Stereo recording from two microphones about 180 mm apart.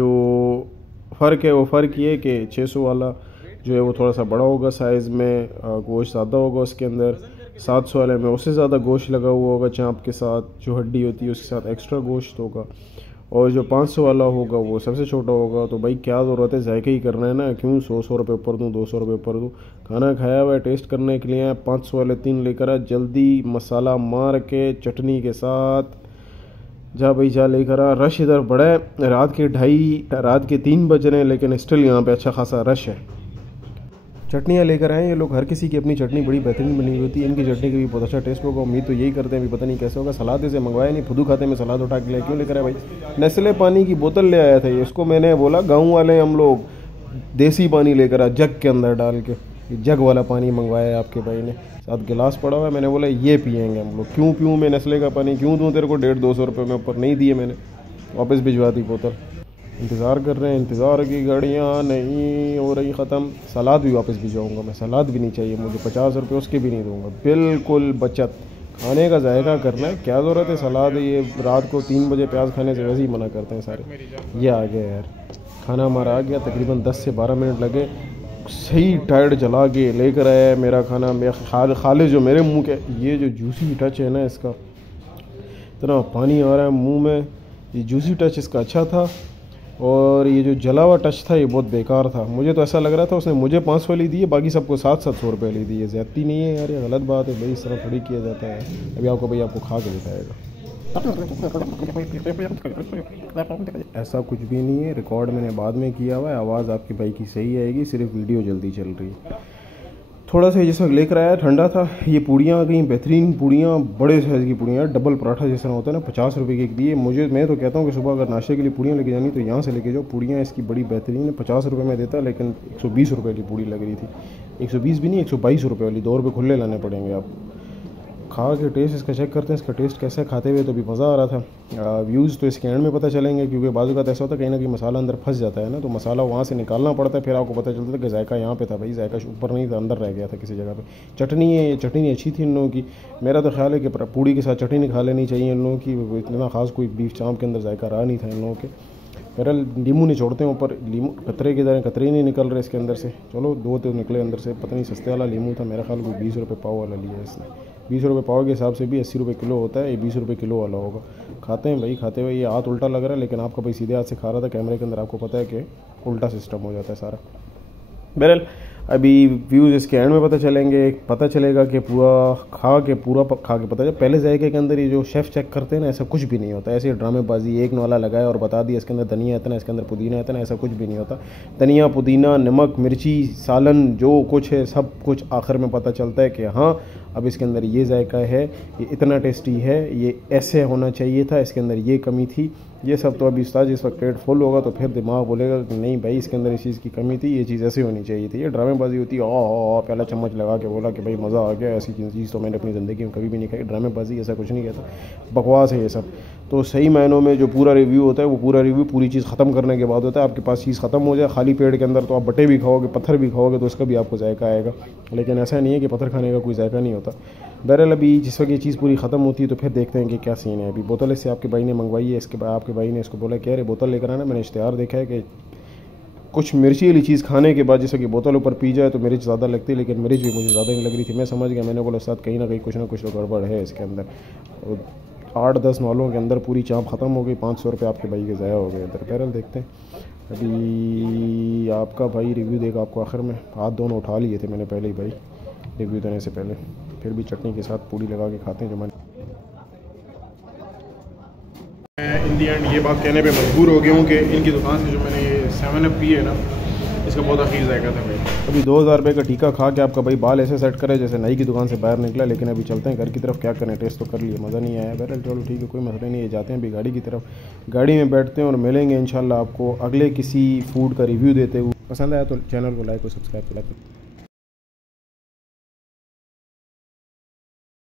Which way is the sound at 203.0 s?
Centre (ahead or behind).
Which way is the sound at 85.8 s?
Centre (ahead or behind).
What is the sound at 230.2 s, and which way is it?
Speech, 10° right (ahead or behind).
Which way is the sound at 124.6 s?
5° left (ahead or behind).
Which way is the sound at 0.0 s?
10° left (ahead or behind).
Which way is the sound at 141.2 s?
5° left (ahead or behind).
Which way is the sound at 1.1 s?
5° left (ahead or behind).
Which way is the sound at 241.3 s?
5° left (ahead or behind).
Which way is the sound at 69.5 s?
Centre (ahead or behind).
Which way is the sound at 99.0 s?
Centre (ahead or behind).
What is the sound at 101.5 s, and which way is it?
A man's voice, 10° left (ahead or behind).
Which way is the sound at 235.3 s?
5° left (ahead or behind).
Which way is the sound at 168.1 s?
10° left (ahead or behind).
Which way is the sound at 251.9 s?
Centre (ahead or behind).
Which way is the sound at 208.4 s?
Centre (ahead or behind).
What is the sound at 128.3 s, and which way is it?
Speech, 5° left (ahead or behind).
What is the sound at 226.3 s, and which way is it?
Speech, centre (ahead or behind).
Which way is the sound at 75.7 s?
Centre (ahead or behind).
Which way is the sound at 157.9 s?
Centre (ahead or behind).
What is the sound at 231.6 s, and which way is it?
Speech, centre (ahead or behind).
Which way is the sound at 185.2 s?
5° left (ahead or behind).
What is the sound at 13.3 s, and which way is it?
A man's voice, 10° left (ahead or behind).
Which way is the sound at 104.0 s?
10° left (ahead or behind).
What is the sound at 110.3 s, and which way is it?
A man's voice, 10° left (ahead or behind).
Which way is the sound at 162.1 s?
5° left (ahead or behind).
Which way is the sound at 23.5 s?
5° left (ahead or behind).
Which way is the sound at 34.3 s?
15° left (ahead or behind).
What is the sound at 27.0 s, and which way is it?
A man's voice, 10° left (ahead or behind).